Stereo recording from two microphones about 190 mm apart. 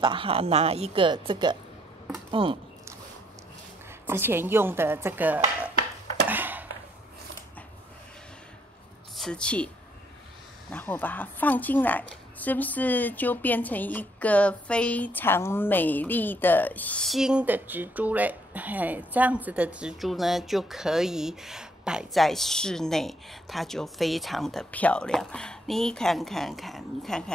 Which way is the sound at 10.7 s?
10° left (ahead or behind).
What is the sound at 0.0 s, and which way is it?
A woman's voice, 25° right (ahead or behind).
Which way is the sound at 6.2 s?
10° right (ahead or behind).